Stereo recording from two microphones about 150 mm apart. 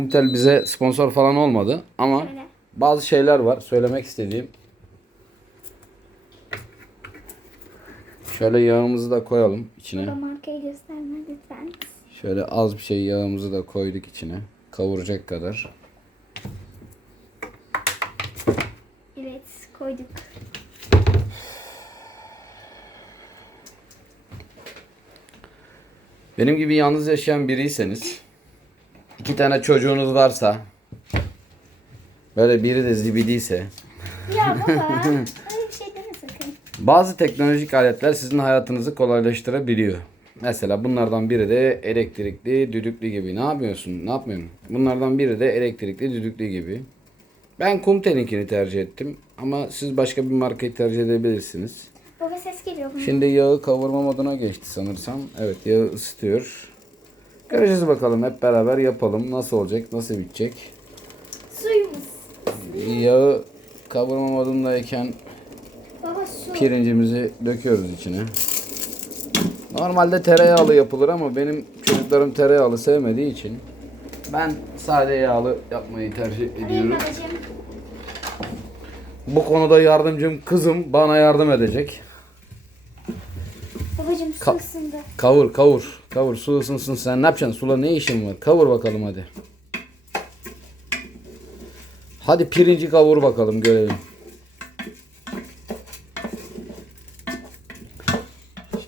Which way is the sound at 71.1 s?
45° left (ahead or behind).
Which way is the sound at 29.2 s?
10° left (ahead or behind).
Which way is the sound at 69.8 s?
30° left (ahead or behind).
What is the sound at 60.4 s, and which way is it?
Speech, 30° left (ahead or behind).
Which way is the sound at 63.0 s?
35° left (ahead or behind).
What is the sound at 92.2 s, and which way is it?
A man's voice, 25° left (ahead or behind).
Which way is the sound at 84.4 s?
20° left (ahead or behind).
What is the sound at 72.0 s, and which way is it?
Speech, 30° left (ahead or behind).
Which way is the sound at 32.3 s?
25° left (ahead or behind).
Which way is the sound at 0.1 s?
10° left (ahead or behind).